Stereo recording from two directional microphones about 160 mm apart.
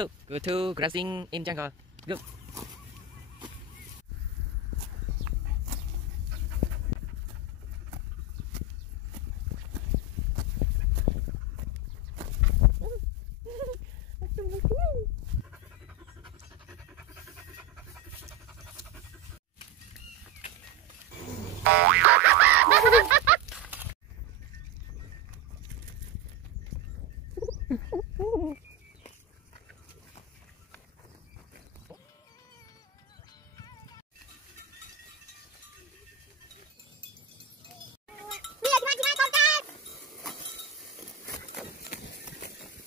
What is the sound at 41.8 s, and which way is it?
Clip-clop, 80° left.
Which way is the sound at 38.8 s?
Centre (ahead or behind).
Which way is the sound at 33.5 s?
25° left (ahead or behind).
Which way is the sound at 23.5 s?
10° right (ahead or behind).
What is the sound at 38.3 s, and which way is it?
Clink, centre (ahead or behind).